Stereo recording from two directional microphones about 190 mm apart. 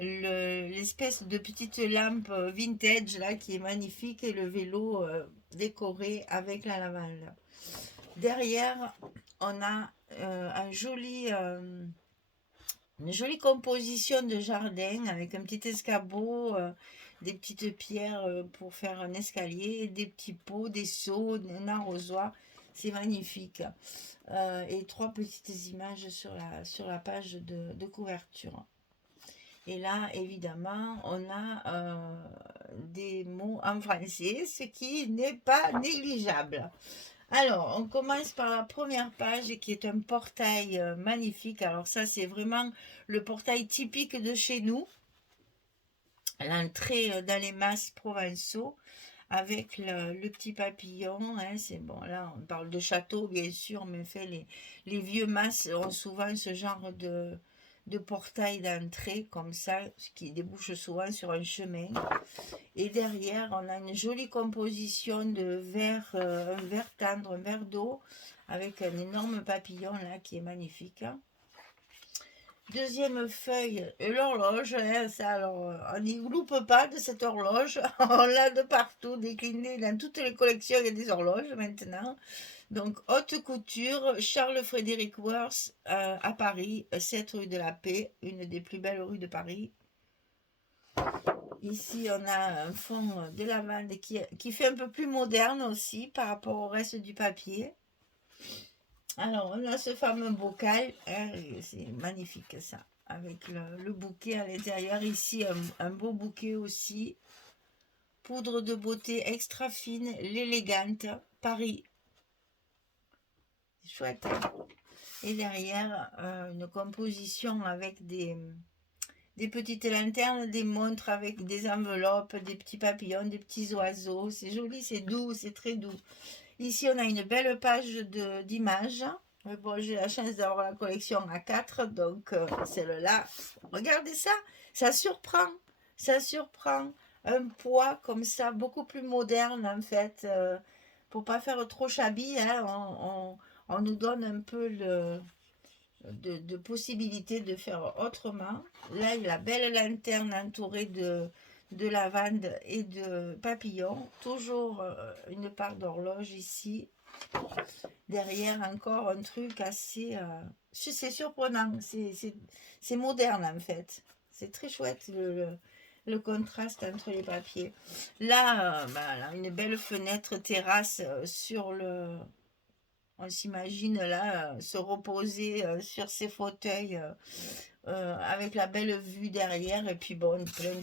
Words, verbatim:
l'espèce de petite lampe vintage là qui est magnifique et le vélo euh, décoré avec la lavande. Derrière, on a euh, un joli, euh, une jolie composition de jardin avec un petit escabeau, euh, des petites pierres pour faire un escalier, des petits pots, des seaux, un arrosoir. C'est magnifique. Euh, et trois petites images sur la, sur la page de, de couverture. Et là, évidemment, on a euh, des mots en français, ce qui n'est pas négligeable. Alors, on commence par la première page qui est un portail euh, magnifique. Alors ça, c'est vraiment le portail typique de chez nous. L'entrée dans les masses provençaux avec le, le petit papillon. Hein, c'est bon, là, on parle de château, bien sûr, mais fait, les, les vieux masses ont souvent ce genre de... de portail d'entrée comme ça qui débouche souvent sur un chemin. Et derrière on a une jolie composition de verre, euh, un verre tendre, un verre d'eau avec un énorme papillon là qui est magnifique. Deuxième feuille, l'horloge, hein, ça alors on n'y loupe pas de cette horloge, on l'a de partout déclinée dans toutes les collections, il y a des horloges maintenant. Donc, haute couture, Charles Frederick Worth euh, à Paris, sept rue de la Paix, une des plus belles rues de Paris. Ici, on a un fond de lavande qui, qui fait un peu plus moderne aussi par rapport au reste du papier. Alors, on a ce fameux bocal, hein, c'est magnifique ça, avec le, le bouquet à l'intérieur. Ici, un, un beau bouquet aussi. Poudre de beauté extra fine, l'élégante, Paris. Chouette. Et derrière euh, une composition avec des, des petites lanternes, des montres avec des enveloppes, des petits papillons, des petits oiseaux. C'est joli, c'est doux, c'est très doux. Ici on a une belle page d'images. Bon, j'ai la chance d'avoir la collection A quatre, donc euh, celle-là, regardez ça, ça surprend, ça surprend. Un poids comme ça, beaucoup plus moderne en fait, euh, pour pas faire trop shabby, hein, on, on on nous donne un peu le, de, de possibilités de faire autrement. Là, la belle lanterne entourée de, de lavande et de papillons. Toujours une part d'horloge ici. Derrière, encore un truc assez... Euh, c'est surprenant, c'est moderne en fait. C'est très chouette le... le le contraste entre les papiers. Là, euh, bah, là une belle fenêtre terrasse euh, sur le... On s'imagine là euh, se reposer euh, sur ces fauteuils euh, euh, avec la belle vue derrière et puis bon, plein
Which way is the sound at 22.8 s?
45° left (ahead or behind).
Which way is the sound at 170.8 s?
40° left (ahead or behind).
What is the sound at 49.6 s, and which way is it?
Speech, 45° left (ahead or behind).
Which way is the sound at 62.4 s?
45° left (ahead or behind).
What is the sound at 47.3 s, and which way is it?
Speech, 45° left (ahead or behind).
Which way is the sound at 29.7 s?
45° left (ahead or behind).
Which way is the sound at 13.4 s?
45° left (ahead or behind).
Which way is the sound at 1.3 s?
45° left (ahead or behind).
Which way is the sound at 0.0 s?
45° left (ahead or behind).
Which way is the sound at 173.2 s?
40° left (ahead or behind).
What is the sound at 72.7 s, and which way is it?
Speech, 40° left (ahead or behind).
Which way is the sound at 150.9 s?
45° left (ahead or behind).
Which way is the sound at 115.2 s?
45° left (ahead or behind).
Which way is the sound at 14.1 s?
40° left (ahead or behind).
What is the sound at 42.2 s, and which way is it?
Speech, 45° left (ahead or behind).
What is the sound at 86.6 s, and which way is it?
Speech, 45° left (ahead or behind).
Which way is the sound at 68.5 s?
45° left (ahead or behind).